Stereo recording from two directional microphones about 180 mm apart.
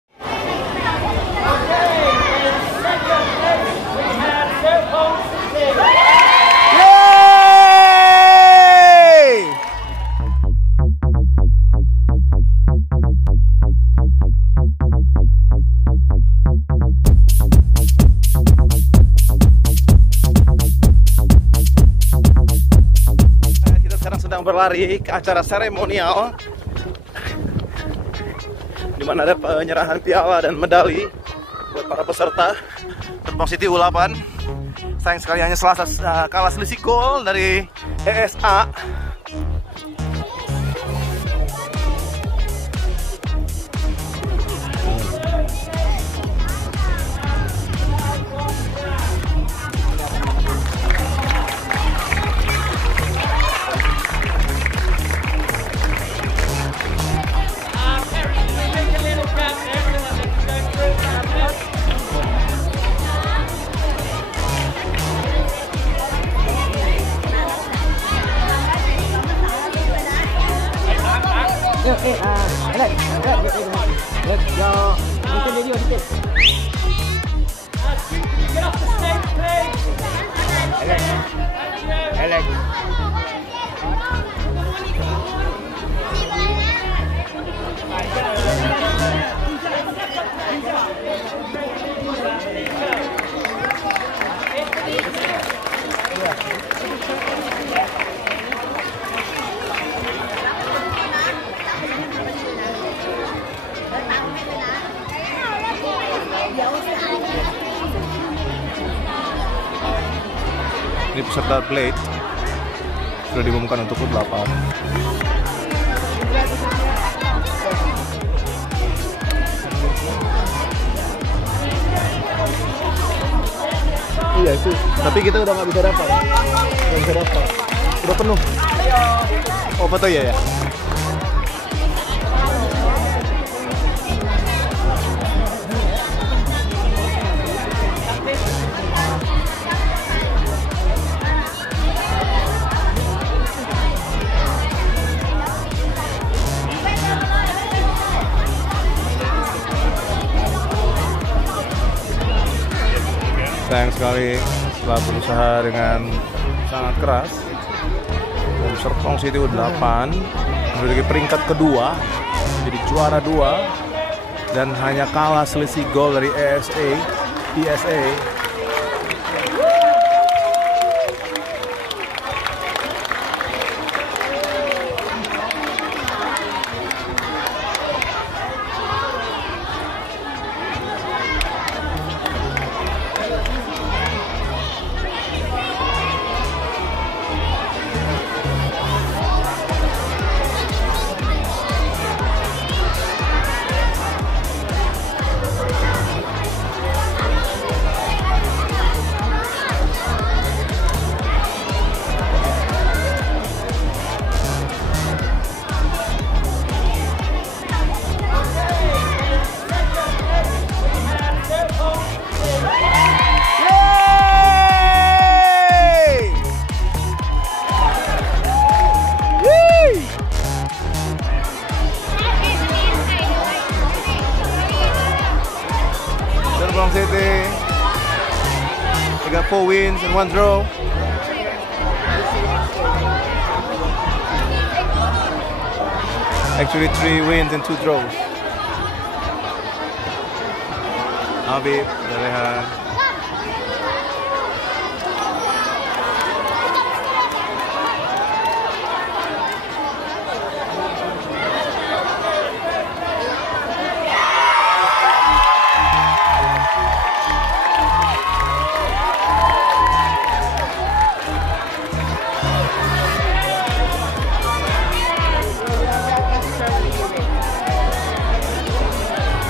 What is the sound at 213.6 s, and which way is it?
Music, 15° right (ahead or behind).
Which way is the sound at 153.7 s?
Centre (ahead or behind).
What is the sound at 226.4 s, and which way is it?
Music, centre (ahead or behind).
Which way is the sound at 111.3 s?
5° right (ahead or behind).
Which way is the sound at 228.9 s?
Centre (ahead or behind).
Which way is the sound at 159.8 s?
5° right (ahead or behind).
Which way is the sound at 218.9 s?
10° right (ahead or behind).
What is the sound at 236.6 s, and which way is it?
Speech, centre (ahead or behind).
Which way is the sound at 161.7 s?
Centre (ahead or behind).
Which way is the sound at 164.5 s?
5° right (ahead or behind).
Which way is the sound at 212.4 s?
Centre (ahead or behind).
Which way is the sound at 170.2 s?
25° right (ahead or behind).